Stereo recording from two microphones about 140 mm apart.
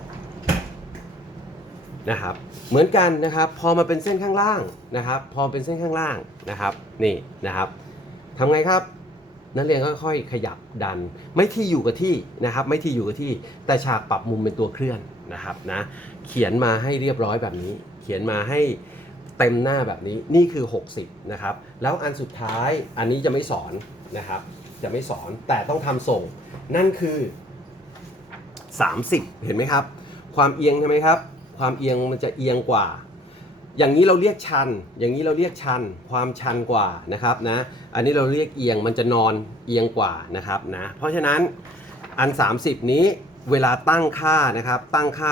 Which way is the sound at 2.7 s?
40° left (ahead or behind).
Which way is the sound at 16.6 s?
25° left (ahead or behind).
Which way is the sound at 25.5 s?
50° left (ahead or behind).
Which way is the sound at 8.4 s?
35° left (ahead or behind).